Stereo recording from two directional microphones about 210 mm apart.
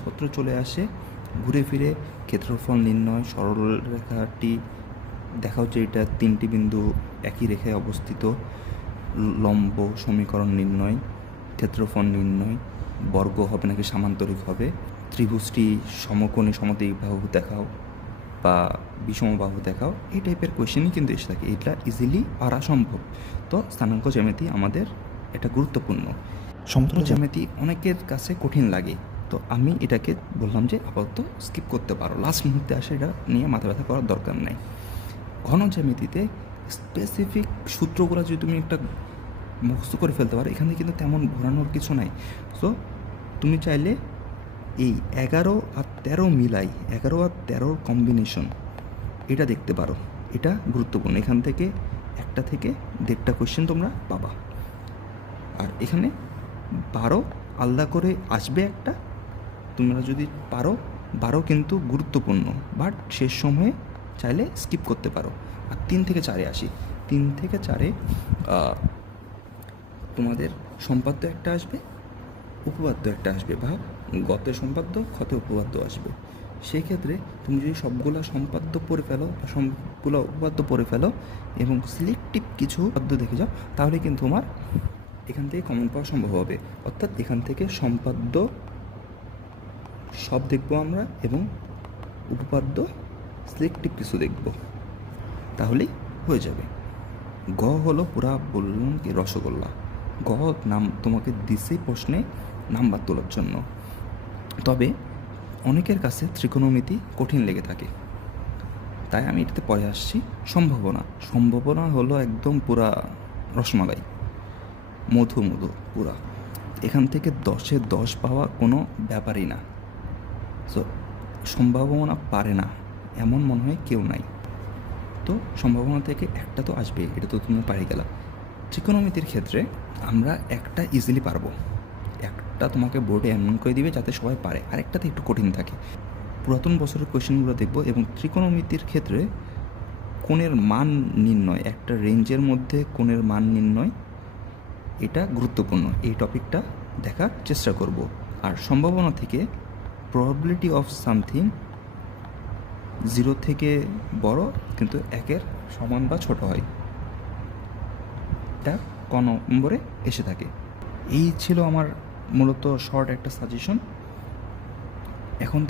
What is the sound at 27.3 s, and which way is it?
Speech, 50° left (ahead or behind).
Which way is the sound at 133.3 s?
50° left (ahead or behind).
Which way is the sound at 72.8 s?
50° left (ahead or behind).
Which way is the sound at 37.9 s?
45° left (ahead or behind).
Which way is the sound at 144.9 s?
45° left (ahead or behind).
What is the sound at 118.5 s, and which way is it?
Speech, 50° left (ahead or behind).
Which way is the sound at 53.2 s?
50° left (ahead or behind).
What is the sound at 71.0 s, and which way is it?
Speech, 50° left (ahead or behind).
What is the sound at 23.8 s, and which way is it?
Speech, 50° left (ahead or behind).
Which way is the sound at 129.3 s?
50° left (ahead or behind).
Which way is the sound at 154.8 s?
50° left (ahead or behind).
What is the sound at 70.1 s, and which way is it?
Speech, 50° left (ahead or behind).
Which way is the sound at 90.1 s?
50° left (ahead or behind).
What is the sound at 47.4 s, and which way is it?
A man's voice, 45° left (ahead or behind).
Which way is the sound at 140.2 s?
45° left (ahead or behind).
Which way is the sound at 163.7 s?
40° left (ahead or behind).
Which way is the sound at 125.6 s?
55° left (ahead or behind).